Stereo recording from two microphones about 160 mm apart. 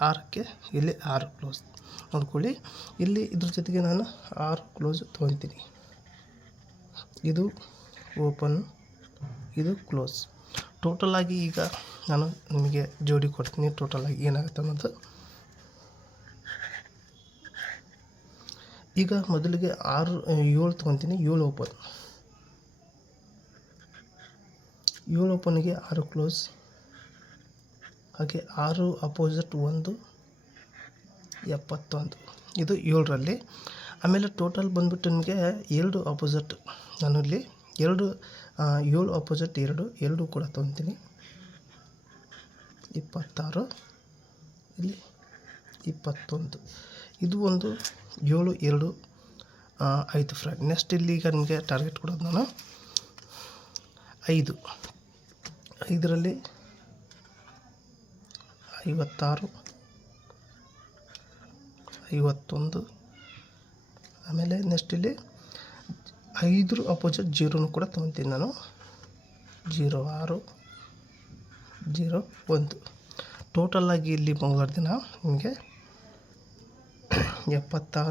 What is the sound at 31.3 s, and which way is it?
Speech, 25° left (ahead or behind).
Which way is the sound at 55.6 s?
15° left (ahead or behind).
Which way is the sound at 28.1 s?
25° left (ahead or behind).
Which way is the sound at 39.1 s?
20° left (ahead or behind).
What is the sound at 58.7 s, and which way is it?
Speech, 15° left (ahead or behind).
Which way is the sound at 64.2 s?
15° left (ahead or behind).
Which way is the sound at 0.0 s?
10° right (ahead or behind).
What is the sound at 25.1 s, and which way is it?
Speech, 25° left (ahead or behind).